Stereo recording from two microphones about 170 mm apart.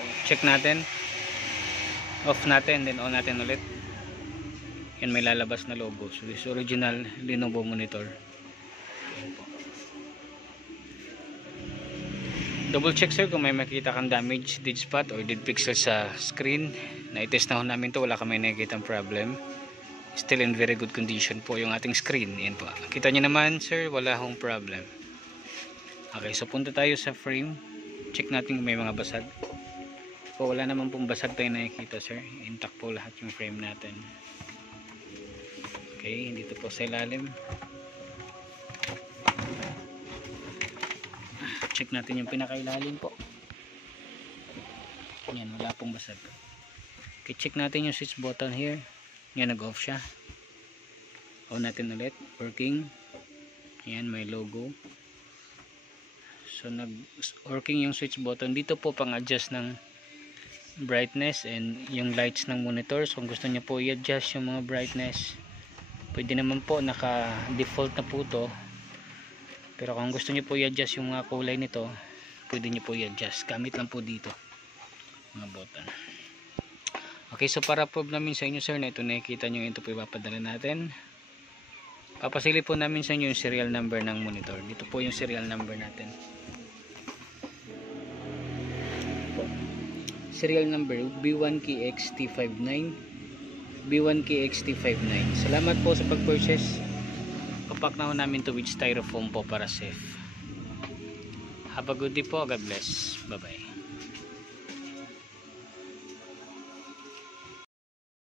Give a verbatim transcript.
Check natin. Off natin, then on natin ulit. Yan, may lalabas na logo. So this original Lenovo monitor. Double check sir kung may makita kang damage, dead spot or dead pixel sa screen. Na-test na ho namin to, wala kami nakikitang problem. Still in very good condition po yung ating screen. Yan po. Kita nyo naman sir, wala hong problem. Okay, so punta tayo sa frame. Check natin kung may mga basag. So wala naman pong basag tayo nakikita sir. Intact po lahat yung frame natin. Okay, dito po sa ilalim. Check natin yung pinakailalim po. Yan, wala pong basag. Okay, check natin yung switch button here. Yan, nag-off siya. On natin ulit. Working. Yan, may logo. So, nag-working yung switch button. Dito po pang-adjust ng brightness and yung lights ng monitor. So, kung gusto niyo po i-adjust yung mga brightness, pwede naman po. Naka-default na po to. Pero kung gusto niyo po i-adjust yung mga kulay nito, pwede niyo po i-adjust. Gamit lang po dito mga button. Okay, so para prove namin sa inyo sir na ito nakikita nyo, ito po ipapadala natin. Papasilip po namin sa inyo yung serial number ng monitor. Dito po yung serial number natin. Serial number B one K X T five nine B one K X T five nine. Salamat po sa pag-purchase. Papak na ho namin to with styrofoam po para safe. Have a good day po. God bless. Bye bye.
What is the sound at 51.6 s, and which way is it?
Speech, 10° left (ahead or behind).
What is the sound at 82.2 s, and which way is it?
Speech, 10° left (ahead or behind).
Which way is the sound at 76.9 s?
Centre (ahead or behind).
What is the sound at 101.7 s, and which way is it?
Speech, 5° right (ahead or behind).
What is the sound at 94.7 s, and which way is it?
Speech, 10° left (ahead or behind).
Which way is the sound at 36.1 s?
5° left (ahead or behind).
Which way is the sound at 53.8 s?
5° left (ahead or behind).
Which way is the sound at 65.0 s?
5° right (ahead or behind).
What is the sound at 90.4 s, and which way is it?
Speech, 60° left (ahead or behind).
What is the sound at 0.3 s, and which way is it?
A man's voice, 10° left (ahead or behind).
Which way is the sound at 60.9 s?
5° left (ahead or behind).